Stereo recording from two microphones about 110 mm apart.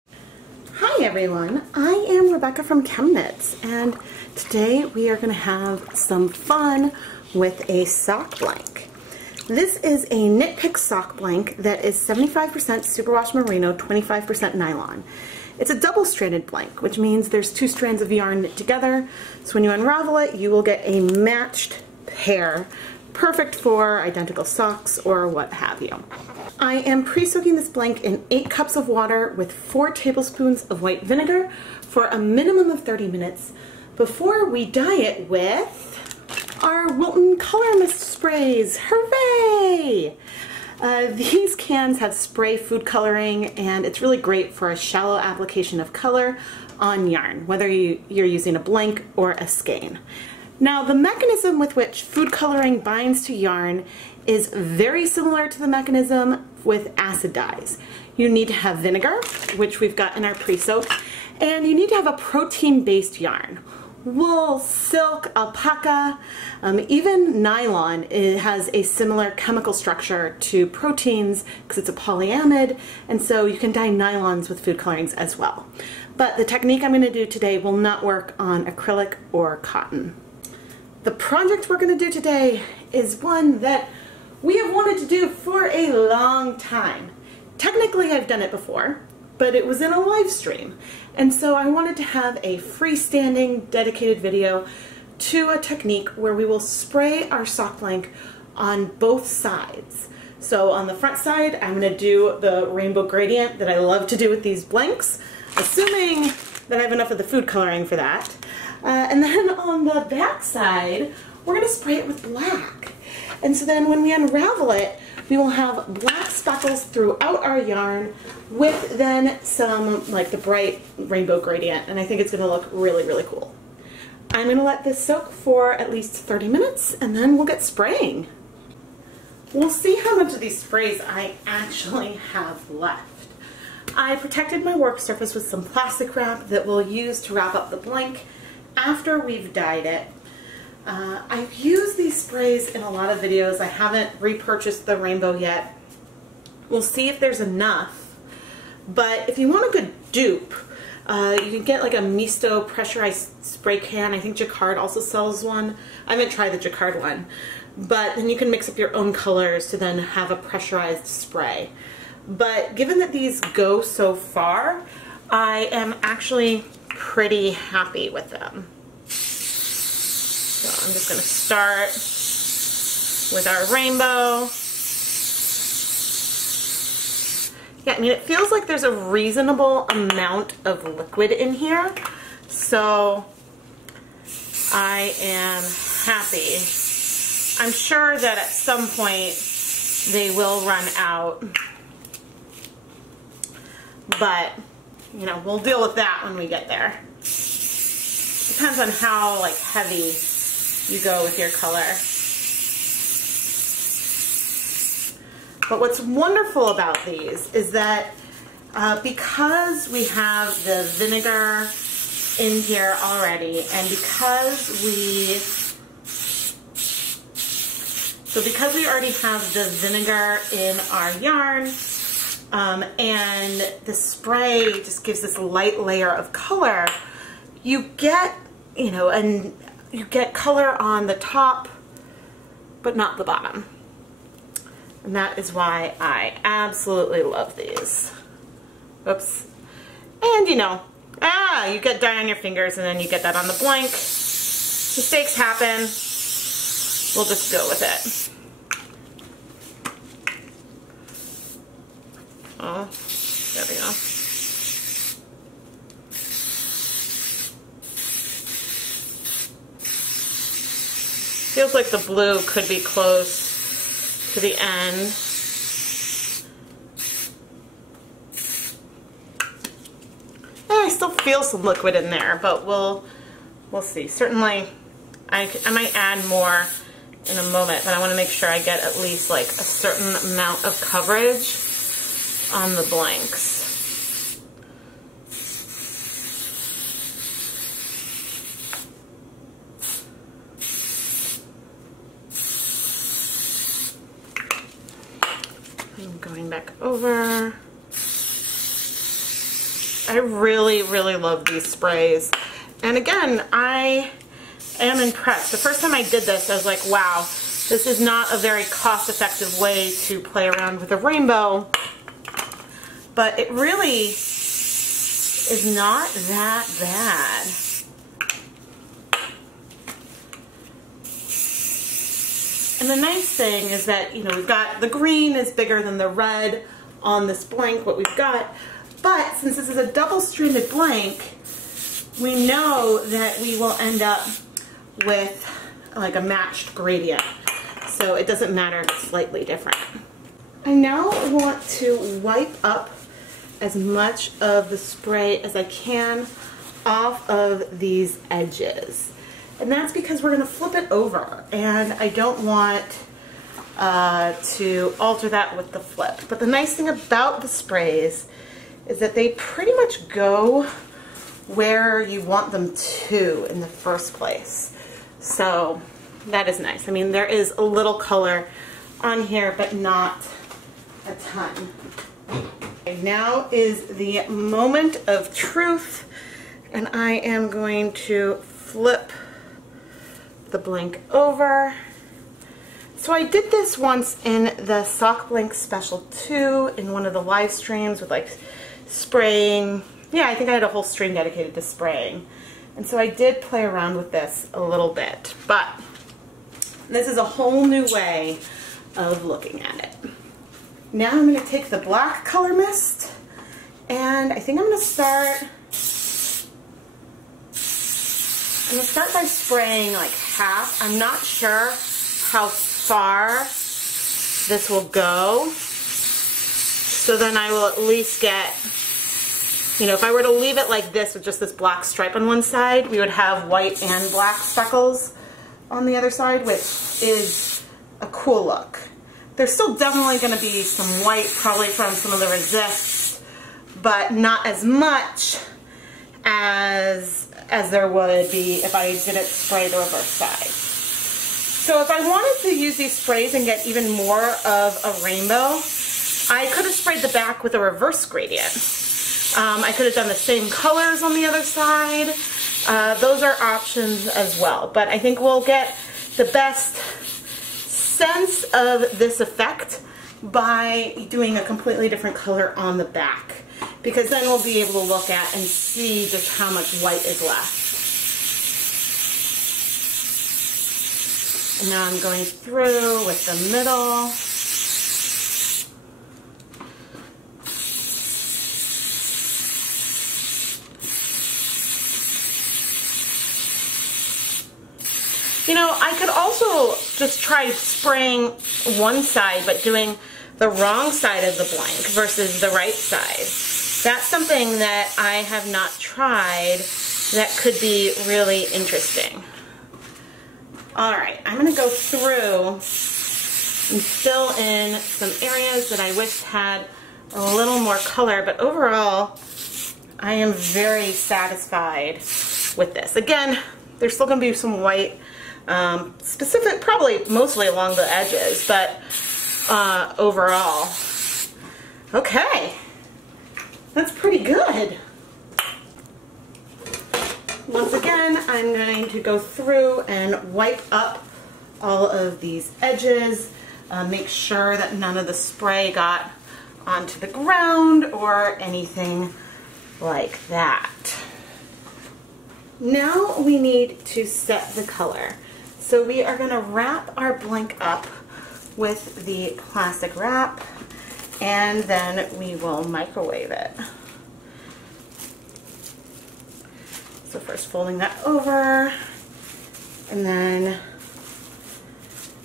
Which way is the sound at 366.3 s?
Centre (ahead or behind).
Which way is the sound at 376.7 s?
Centre (ahead or behind).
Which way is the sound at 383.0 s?
15° right (ahead or behind).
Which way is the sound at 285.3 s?
20° left (ahead or behind).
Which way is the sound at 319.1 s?
10° right (ahead or behind).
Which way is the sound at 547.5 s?
5° left (ahead or behind).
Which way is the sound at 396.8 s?
35° right (ahead or behind).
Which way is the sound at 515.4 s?
5° right (ahead or behind).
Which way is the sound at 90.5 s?
70° right (ahead or behind).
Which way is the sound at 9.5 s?
35° right (ahead or behind).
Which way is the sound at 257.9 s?
15° left (ahead or behind).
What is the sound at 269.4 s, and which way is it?
Finger snapping, centre (ahead or behind).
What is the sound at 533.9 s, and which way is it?
A woman's voice, 25° right (ahead or behind).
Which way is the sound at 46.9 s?
45° right (ahead or behind).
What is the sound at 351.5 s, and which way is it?
Speech, 35° right (ahead or behind).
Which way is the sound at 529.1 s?
35° right (ahead or behind).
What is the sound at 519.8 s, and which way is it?
A woman's voice, centre (ahead or behind).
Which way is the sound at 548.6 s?
25° left (ahead or behind).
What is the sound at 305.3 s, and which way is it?
Speech, centre (ahead or behind).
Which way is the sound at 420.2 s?
5° left (ahead or behind).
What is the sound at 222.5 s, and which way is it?
A woman's voice, 25° right (ahead or behind).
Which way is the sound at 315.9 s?
15° right (ahead or behind).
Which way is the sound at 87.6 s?
45° right (ahead or behind).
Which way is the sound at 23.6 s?
30° right (ahead or behind).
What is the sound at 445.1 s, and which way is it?
Speech, centre (ahead or behind).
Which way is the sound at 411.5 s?
Centre (ahead or behind).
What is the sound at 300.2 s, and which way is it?
Speech, 5° right (ahead or behind).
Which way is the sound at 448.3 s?
Centre (ahead or behind).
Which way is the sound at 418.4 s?
15° left (ahead or behind).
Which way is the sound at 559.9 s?
30° right (ahead or behind).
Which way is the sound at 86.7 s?
55° right (ahead or behind).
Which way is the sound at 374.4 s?
10° right (ahead or behind).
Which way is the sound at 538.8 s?
20° left (ahead or behind).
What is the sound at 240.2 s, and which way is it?
A woman's voice, 10° right (ahead or behind).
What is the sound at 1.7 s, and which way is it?
A woman's voice, 40° right (ahead or behind).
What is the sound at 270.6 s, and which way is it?
Speech, 5° right (ahead or behind).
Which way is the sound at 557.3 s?
15° right (ahead or behind).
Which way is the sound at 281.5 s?
15° left (ahead or behind).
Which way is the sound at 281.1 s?
15° left (ahead or behind).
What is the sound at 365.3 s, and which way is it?
Speech, 20° left (ahead or behind).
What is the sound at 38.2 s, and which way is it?
Speech, 65° right (ahead or behind).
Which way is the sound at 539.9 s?
20° left (ahead or behind).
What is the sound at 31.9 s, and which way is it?
A woman's voice, 50° right (ahead or behind).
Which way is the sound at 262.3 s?
10° left (ahead or behind).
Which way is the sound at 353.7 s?
20° right (ahead or behind).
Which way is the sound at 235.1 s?
15° right (ahead or behind).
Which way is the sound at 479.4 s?
15° left (ahead or behind).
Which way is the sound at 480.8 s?
15° left (ahead or behind).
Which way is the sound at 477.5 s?
15° left (ahead or behind).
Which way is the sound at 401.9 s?
25° right (ahead or behind).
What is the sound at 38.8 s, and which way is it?
A woman's voice, 45° right (ahead or behind).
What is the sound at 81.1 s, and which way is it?
Speech, 40° right (ahead or behind).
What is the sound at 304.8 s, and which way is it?
Speech, 10° right (ahead or behind).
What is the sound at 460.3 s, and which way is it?
Speech, 15° right (ahead or behind).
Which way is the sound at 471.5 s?
10° right (ahead or behind).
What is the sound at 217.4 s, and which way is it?
Sanding, 15° right (ahead or behind).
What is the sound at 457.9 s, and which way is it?
Speech, 5° left (ahead or behind).